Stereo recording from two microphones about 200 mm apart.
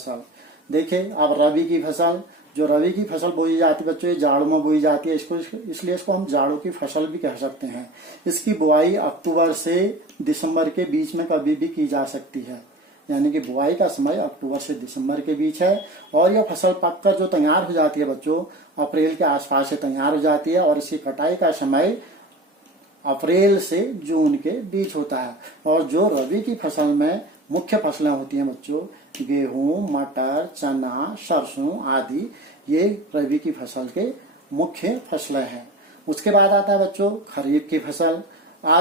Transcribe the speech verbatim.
फसल। देखिए अब रबी की फसल, जो रबी की फसल बोई जाती है बच्चों, ये जाड़ों में बोई जाती है, इसको इसलिए इसको हम जाड़ों की फसल भी कह सकते हैं। इसकी बुआई अक्टूबर से दिसंबर के बीच में कभी भी की जा सकती है, यानी कि बुआई का समय अक्टूबर से दिसंबर के बीच है। और यह फसल पककर जो तैयार हो जाती है बच्चों, अप्रैल के आसपास से तैयार हो जाती है और इसकी कटाई का समय अप्रैल से जून के बीच होता है। और जो रबी की फसल में मुख्य फसलें होती हैं बच्चों, गेहूं, मटर, चना, सरसों आदि, ये रबी की फसल के मुख्य फसलें हैं। उसके बाद आता है बच्चों खरीफ की फसल।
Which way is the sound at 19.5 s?
55° right (ahead or behind).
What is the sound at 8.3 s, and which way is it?
Speech, 50° right (ahead or behind).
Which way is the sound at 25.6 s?
50° right (ahead or behind).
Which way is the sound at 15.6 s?
45° right (ahead or behind).